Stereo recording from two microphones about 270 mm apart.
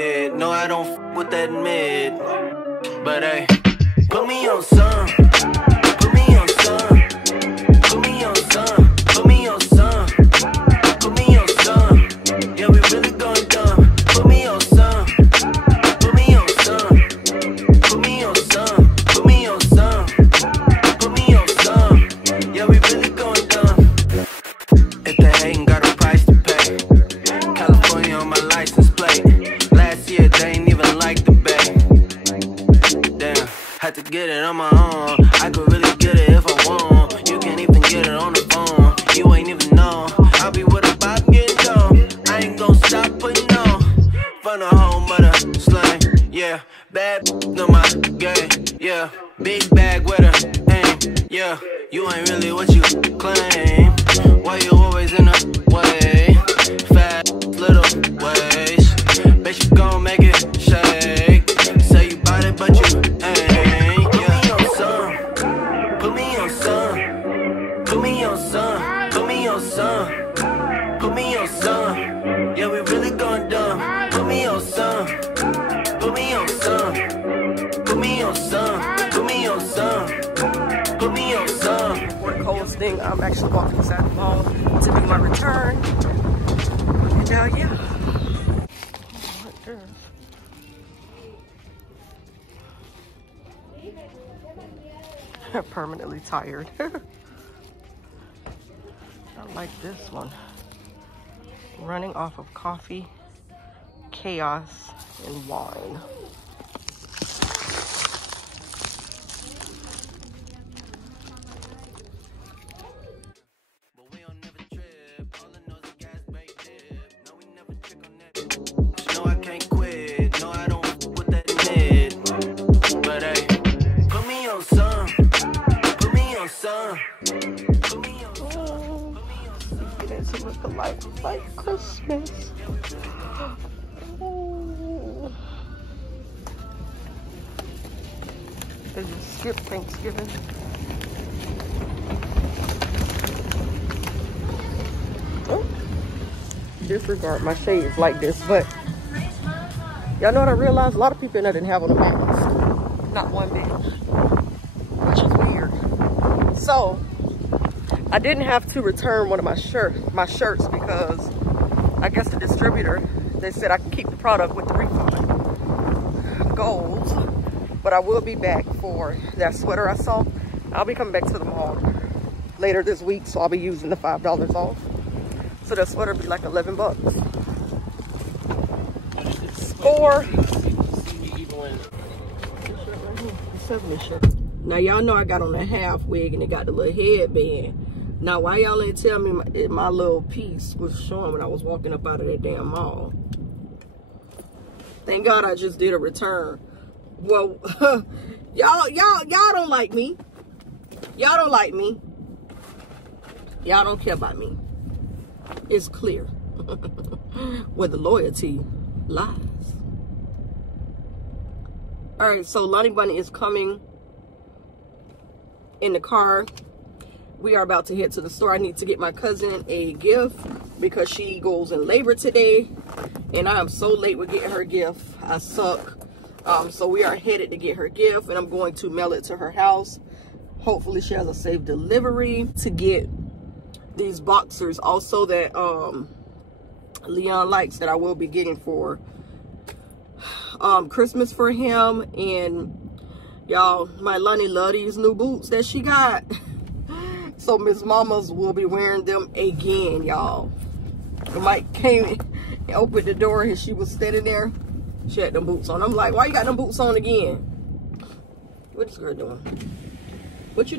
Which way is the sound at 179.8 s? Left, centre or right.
Centre.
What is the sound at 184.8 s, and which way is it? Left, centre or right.
Speech, centre.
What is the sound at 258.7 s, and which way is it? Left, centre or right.
A man's voice, centre.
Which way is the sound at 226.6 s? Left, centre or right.
Centre.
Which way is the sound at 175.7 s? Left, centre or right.
Centre.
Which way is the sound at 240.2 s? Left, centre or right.
Centre.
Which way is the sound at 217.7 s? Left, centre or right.
Centre.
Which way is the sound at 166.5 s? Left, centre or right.
Centre.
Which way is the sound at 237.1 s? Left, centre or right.
Centre.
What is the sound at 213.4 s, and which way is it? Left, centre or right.
Speech, centre.